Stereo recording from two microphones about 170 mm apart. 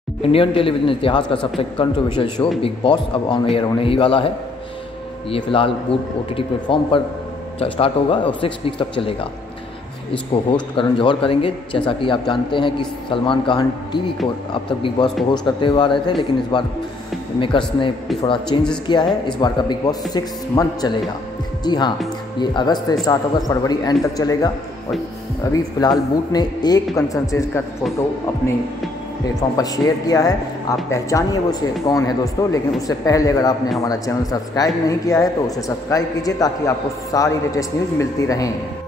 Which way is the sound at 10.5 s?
30° left (ahead or behind).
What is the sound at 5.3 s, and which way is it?
Speech, 30° left (ahead or behind).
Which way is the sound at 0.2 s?
30° left (ahead or behind).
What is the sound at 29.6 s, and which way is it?
Speech, 20° left (ahead or behind).